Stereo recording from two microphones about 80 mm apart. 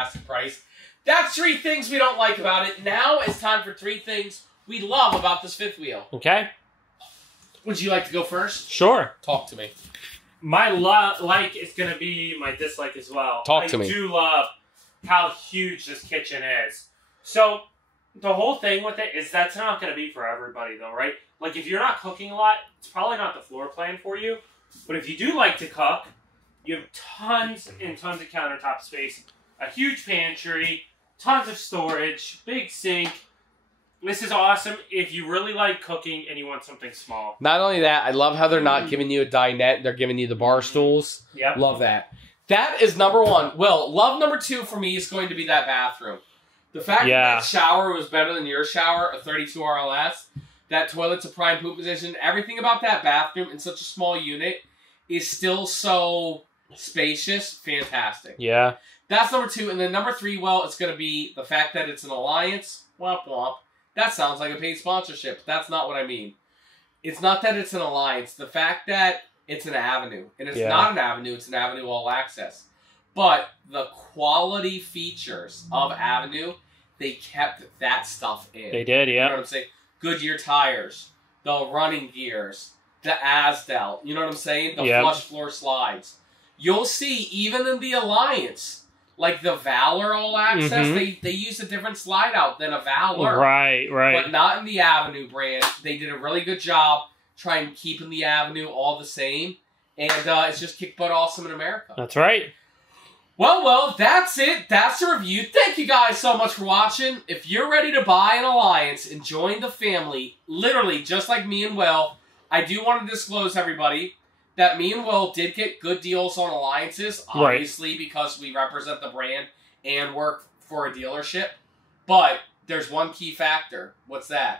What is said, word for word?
price. That's three things we don't like about it. Now it's time for three things we love about this fifth wheel. Okay. Would you like to go first? Sure. Talk to me. My lo like is going to be my dislike as well. Talk to me. I do love how huge this kitchen is. So, the whole thing with it is that's not going to be for everybody, though, right? Like, if you're not cooking a lot, it's probably not the floor plan for you. But if you do like to cook, you have tons and tons of countertop space, a huge pantry, tons of storage, big sink. This is awesome if you really like cooking and you want something small. Not only that, I love how they're not giving you a dinette. They're giving you the bar stools. Yep. Love that. That is number one. Will, love number two for me is going to be that bathroom. The fact yeah. that that shower was better than your shower, a thirty-two R L S, that toilet's a prime poop position, everything about that bathroom in such a small unit is still so spacious, fantastic. Yeah. That's number two. And then number three, well, it's going to be the fact that it's an alliance. Womp womp. That sounds like a paid sponsorship. That's not what I mean. It's not that it's an alliance. The fact that it's an avenue. And it's yeah. not an avenue. It's an avenue all access. But the quality features of Avenue, they kept that stuff in. They did, yeah. You know what I'm saying? Goodyear tires. The running gears. The Asdel. You know what I'm saying? The yep. flush floor slides. You'll see, even in the Alliance... Like the Valor All Access, mm-hmm. they, they use a different slide out than a Valor. Right, right. But not in the Avenue brand. They did a really good job trying to keep in the Avenue all the same. And uh, it's just kick butt awesome in America. That's right. Well, well, that's it. That's the review. Thank you guys so much for watching. If you're ready to buy an Alliance and join the family, literally just like me and Will, I do want to disclose, everybody, that me and Will did get good deals on Alliances, obviously, right. because we represent the brand and work for a dealership. But there's one key factor. What's that?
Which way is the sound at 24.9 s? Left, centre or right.
Centre.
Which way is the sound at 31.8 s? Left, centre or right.
Centre.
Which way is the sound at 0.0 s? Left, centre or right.
Centre.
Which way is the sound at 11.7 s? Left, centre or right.
Centre.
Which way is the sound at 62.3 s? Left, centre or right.
Centre.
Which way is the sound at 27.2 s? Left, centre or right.
Centre.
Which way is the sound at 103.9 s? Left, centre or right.
Centre.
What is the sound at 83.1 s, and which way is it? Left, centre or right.
Speech, centre.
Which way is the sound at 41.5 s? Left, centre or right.
Left.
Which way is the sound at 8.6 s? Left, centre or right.
Centre.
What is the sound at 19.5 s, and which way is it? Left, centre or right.
Speech, centre.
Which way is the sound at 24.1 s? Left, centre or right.
Centre.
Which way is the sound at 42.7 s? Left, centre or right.
Centre.